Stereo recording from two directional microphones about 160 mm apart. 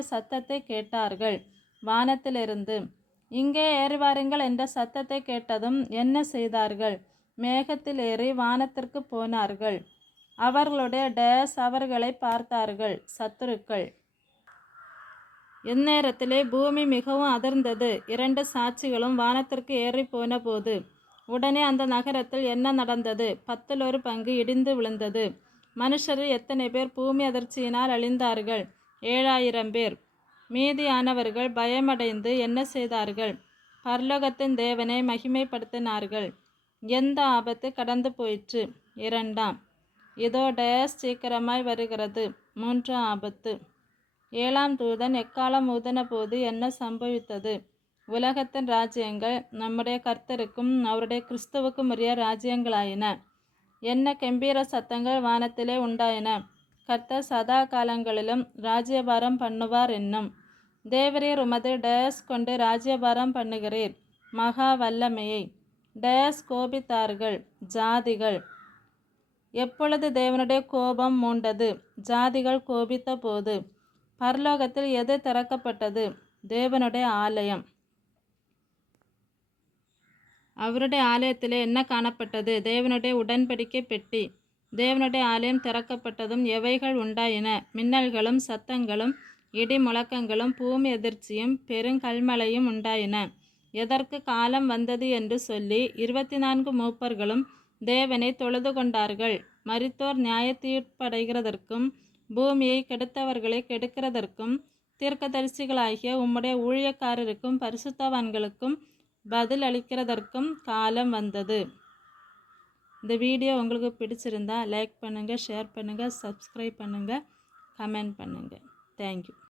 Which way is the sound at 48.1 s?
5° left (ahead or behind).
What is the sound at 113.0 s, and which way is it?
Speech, 5° left (ahead or behind).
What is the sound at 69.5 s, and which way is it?
Speech, 5° left (ahead or behind).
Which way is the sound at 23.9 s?
10° left (ahead or behind).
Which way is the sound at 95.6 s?
5° left (ahead or behind).